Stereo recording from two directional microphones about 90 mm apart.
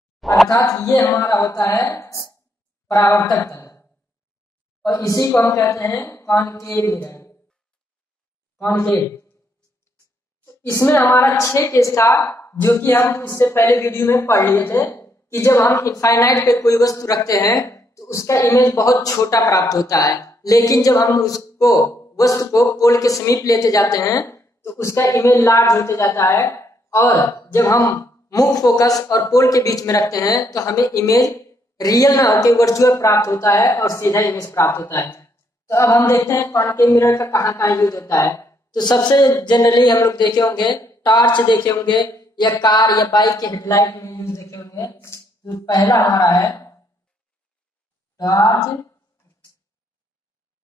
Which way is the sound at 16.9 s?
40° left (ahead or behind).